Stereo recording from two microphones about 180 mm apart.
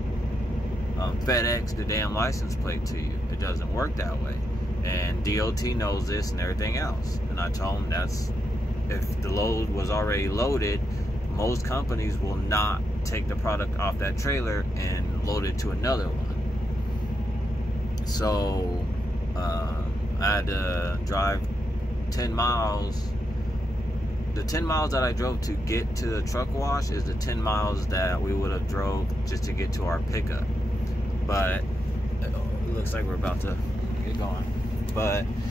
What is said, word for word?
um, FedEx the damn license plate to you. It doesn't work that way. And D O T knows this and everything else. And I told them that's, if the load was already loaded, most companies will not take the product off that trailer and load it to another one. So um, I had to drive ten miles. The ten miles that I drove to get to the truck wash is the ten miles that we would have drove just to get to our pickup. But it looks like we're about to get going. But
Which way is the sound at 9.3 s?
15° left (ahead or behind).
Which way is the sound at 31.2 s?
15° left (ahead or behind).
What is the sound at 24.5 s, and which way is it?
Speech, 20° left (ahead or behind).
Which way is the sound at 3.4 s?
15° left (ahead or behind).